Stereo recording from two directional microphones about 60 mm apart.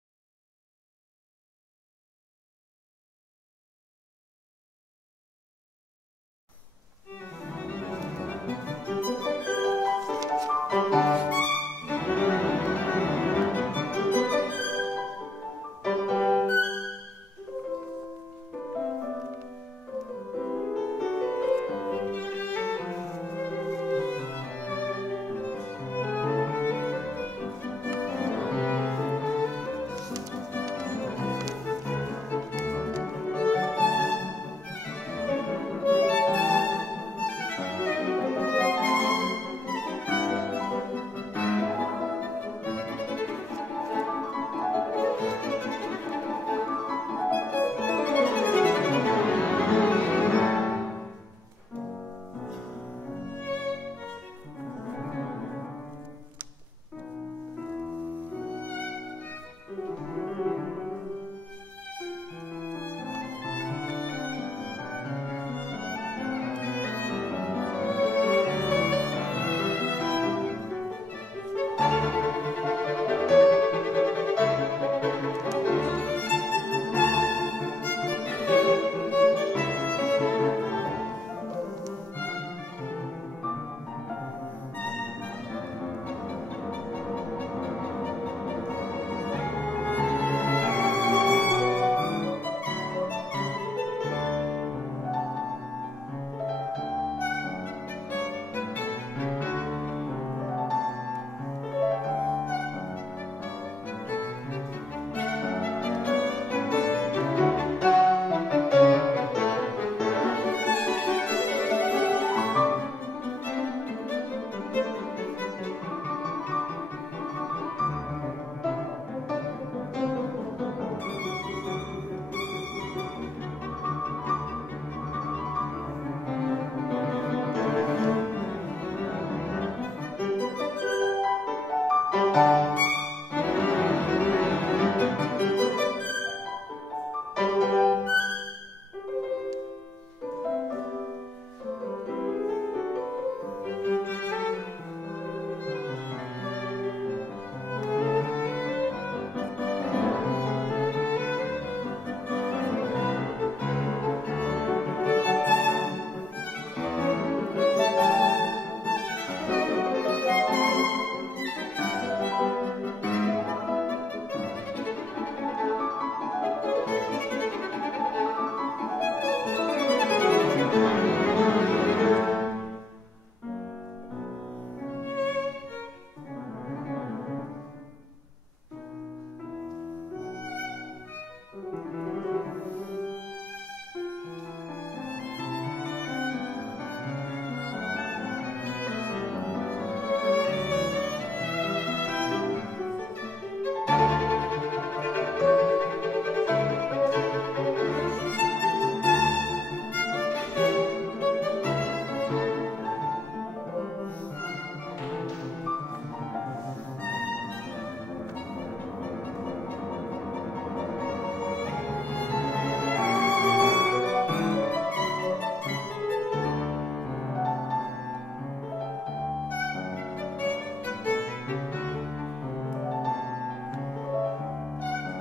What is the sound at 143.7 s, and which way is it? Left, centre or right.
Music, left.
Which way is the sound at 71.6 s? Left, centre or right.
Left.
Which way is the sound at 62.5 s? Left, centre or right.
Left.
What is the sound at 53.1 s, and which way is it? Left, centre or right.
Music, left.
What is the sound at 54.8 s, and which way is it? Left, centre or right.
Music, centre.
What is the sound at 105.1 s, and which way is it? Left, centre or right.
Music, left.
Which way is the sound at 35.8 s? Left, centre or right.
Left.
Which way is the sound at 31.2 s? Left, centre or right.
Left.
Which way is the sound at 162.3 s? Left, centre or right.
Centre.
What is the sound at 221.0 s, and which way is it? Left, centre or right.
Music, left.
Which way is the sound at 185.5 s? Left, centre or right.
Left.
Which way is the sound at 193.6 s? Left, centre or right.
Left.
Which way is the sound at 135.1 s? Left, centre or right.
Left.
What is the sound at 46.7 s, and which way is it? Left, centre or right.
Music, centre.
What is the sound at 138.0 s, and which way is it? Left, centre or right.
Music, left.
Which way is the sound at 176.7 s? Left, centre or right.
Centre.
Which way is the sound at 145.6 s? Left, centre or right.
Left.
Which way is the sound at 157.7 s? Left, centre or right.
Left.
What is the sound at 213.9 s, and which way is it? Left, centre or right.
Music, centre.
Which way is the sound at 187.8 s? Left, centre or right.
Left.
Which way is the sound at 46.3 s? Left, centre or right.
Left.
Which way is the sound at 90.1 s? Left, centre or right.
Left.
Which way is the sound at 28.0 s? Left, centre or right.
Left.